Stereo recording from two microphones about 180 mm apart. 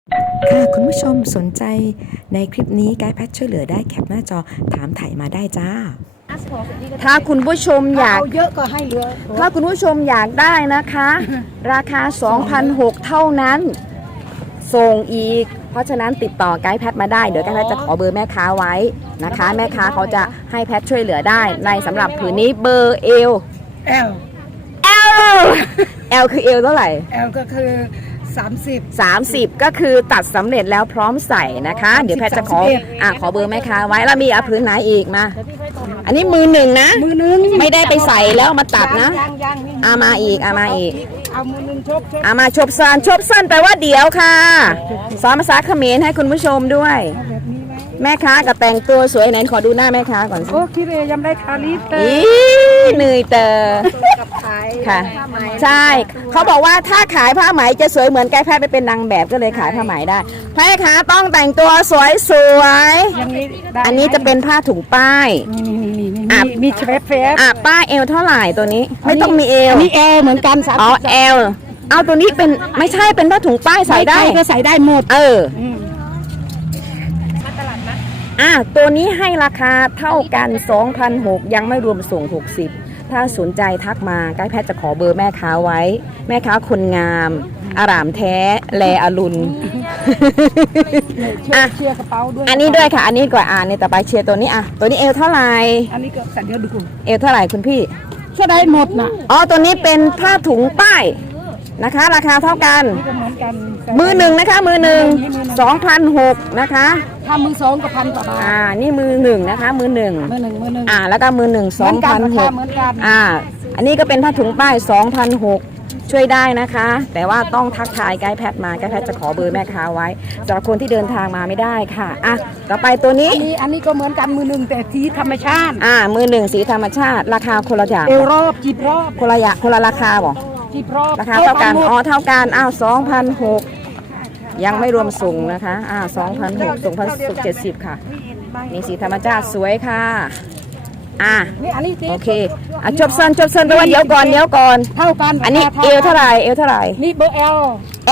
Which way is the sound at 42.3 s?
10° left (ahead or behind).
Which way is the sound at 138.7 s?
10° left (ahead or behind).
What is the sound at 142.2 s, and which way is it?
Speech, 5° left (ahead or behind).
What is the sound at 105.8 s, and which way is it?
Speech, 10° left (ahead or behind).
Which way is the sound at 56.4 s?
20° left (ahead or behind).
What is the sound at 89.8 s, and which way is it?
Speech, centre (ahead or behind).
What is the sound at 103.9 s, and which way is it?
Speech, 15° left (ahead or behind).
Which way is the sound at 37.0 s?
55° left (ahead or behind).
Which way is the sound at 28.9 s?
15° left (ahead or behind).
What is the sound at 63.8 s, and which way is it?
Speech, 20° left (ahead or behind).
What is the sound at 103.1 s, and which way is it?
Speech, 40° right (ahead or behind).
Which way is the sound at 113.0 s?
5° left (ahead or behind).